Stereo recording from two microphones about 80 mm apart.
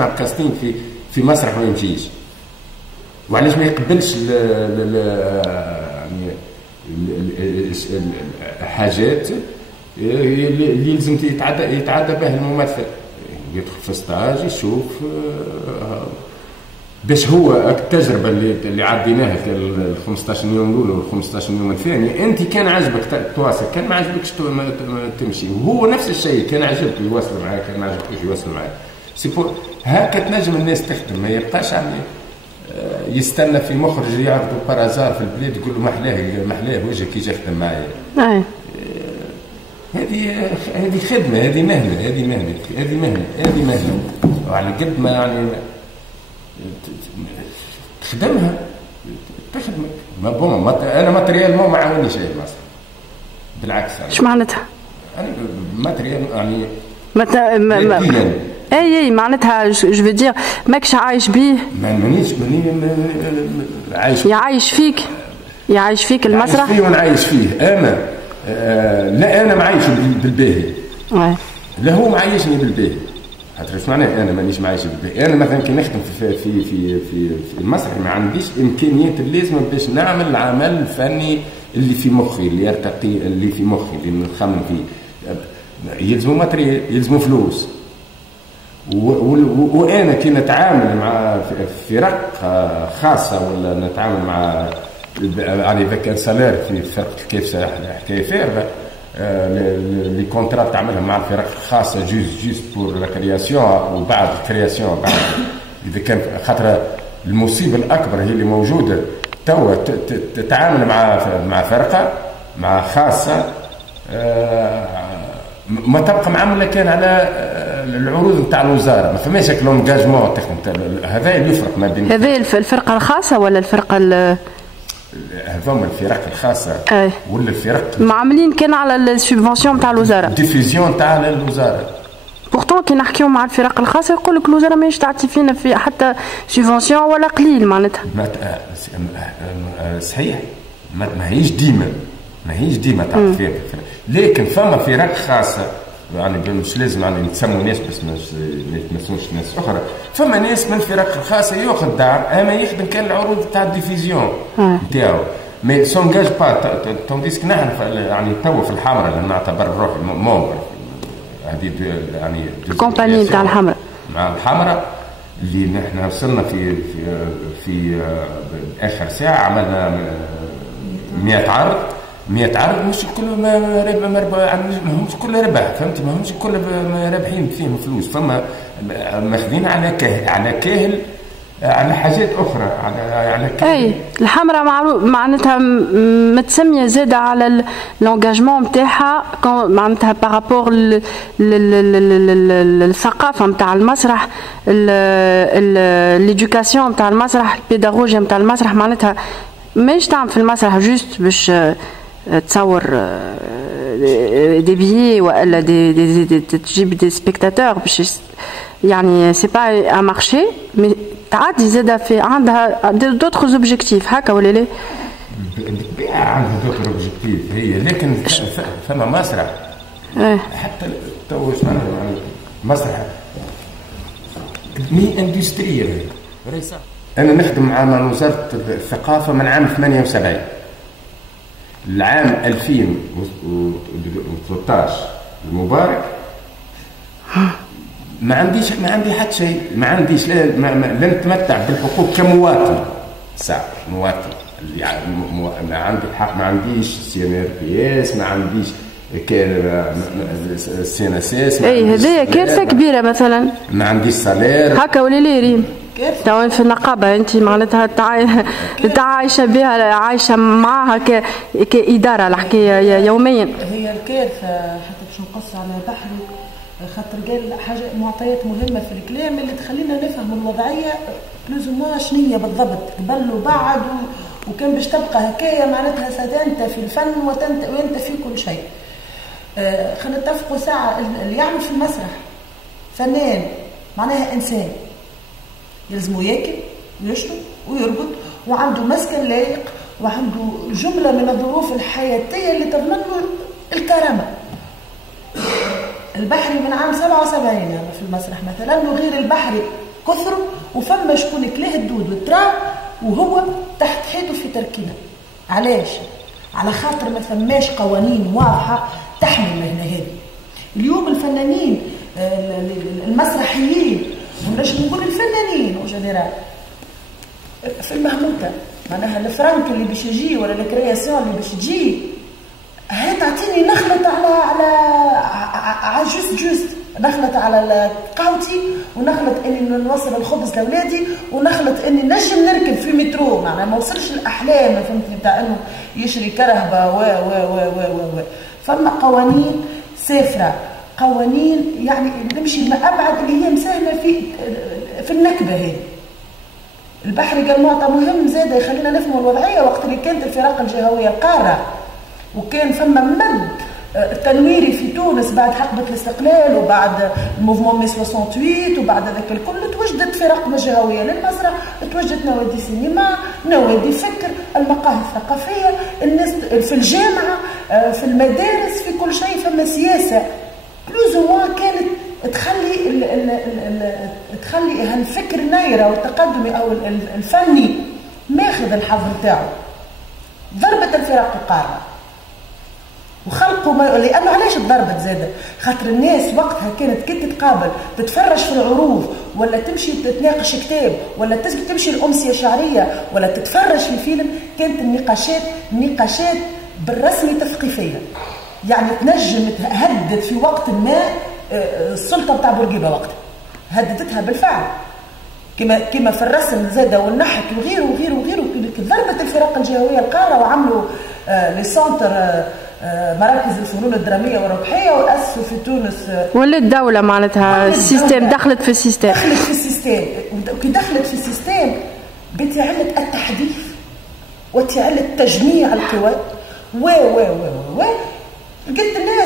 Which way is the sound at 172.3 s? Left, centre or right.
Left.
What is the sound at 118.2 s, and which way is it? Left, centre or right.
A man's voice, left.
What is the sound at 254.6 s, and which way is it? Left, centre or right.
A woman's voice, centre.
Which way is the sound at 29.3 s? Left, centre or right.
Left.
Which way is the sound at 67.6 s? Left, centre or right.
Left.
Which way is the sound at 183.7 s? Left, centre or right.
Centre.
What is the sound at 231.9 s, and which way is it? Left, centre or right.
Speech, left.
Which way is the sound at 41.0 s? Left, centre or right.
Left.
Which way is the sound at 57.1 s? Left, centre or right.
Centre.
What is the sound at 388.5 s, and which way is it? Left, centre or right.
A woman's voice, left.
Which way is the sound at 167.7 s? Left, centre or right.
Left.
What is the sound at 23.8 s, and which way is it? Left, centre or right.
A man's voice, left.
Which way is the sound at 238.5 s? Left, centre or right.
Left.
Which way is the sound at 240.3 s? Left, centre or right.
Left.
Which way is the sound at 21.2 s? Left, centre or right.
Left.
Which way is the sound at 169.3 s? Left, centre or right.
Left.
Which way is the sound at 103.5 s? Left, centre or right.
Left.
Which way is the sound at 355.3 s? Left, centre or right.
Left.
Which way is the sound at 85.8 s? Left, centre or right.
Left.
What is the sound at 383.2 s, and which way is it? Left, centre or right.
A woman's voice, left.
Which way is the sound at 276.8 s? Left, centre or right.
Left.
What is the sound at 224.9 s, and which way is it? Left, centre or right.
A man's voice, left.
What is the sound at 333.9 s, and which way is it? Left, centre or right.
A woman's voice, left.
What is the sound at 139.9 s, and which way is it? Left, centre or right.
A man's voice, left.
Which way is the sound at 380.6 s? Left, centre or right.
Left.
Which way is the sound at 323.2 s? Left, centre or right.
Left.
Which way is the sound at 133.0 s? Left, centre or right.
Centre.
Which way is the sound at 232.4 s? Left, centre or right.
Left.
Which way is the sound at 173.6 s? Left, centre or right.
Left.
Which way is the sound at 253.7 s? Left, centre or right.
Left.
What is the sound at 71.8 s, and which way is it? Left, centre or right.
A man's voice, left.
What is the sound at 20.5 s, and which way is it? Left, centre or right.
Mantra, left.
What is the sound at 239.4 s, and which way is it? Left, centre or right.
A man's voice, left.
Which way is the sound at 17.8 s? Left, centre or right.
Left.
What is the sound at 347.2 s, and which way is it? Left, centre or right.
Speech, left.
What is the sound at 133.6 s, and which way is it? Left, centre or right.
Speech, centre.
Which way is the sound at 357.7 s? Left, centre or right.
Left.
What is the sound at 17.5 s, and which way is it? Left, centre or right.
Mantra, left.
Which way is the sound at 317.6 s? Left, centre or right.
Left.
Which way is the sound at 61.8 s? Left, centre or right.
Left.